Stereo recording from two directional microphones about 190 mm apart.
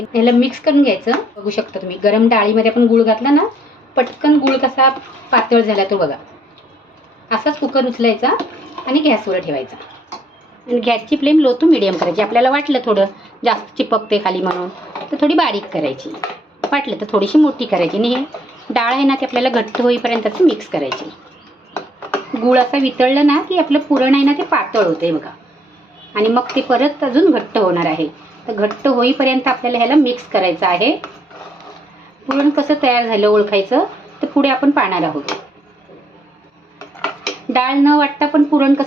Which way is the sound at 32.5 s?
10° right (ahead or behind).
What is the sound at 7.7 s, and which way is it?
Speech, 50° left (ahead or behind).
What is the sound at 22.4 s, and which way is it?
Speech, 10° right (ahead or behind).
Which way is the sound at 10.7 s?
Centre (ahead or behind).